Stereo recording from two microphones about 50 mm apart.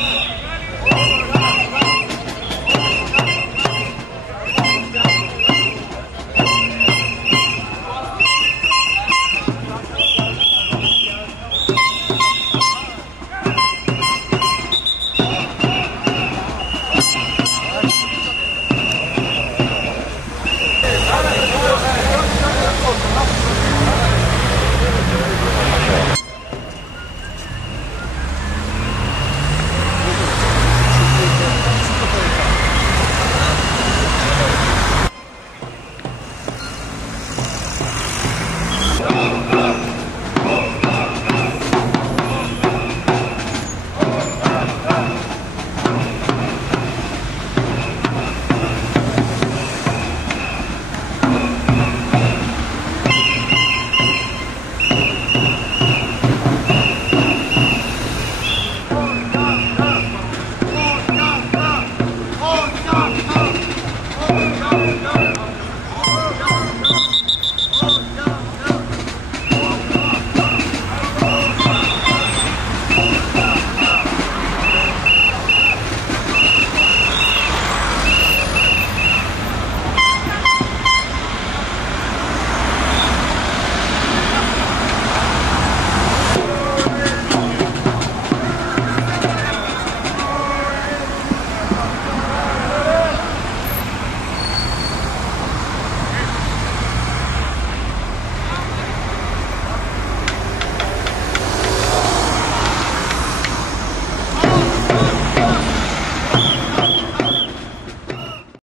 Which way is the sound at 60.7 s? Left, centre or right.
Right.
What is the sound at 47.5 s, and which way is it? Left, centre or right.
Music, centre.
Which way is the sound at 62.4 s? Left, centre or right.
Right.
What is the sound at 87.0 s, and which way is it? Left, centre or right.
Music, right.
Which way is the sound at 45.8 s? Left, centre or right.
Centre.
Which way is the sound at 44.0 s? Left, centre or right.
Centre.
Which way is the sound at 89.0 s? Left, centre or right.
Right.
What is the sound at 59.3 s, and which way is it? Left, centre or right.
Vehicle, right.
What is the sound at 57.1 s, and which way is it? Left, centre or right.
Clip-clop, centre.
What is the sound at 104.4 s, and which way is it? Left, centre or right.
Vehicle, centre.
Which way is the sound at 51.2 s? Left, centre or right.
Centre.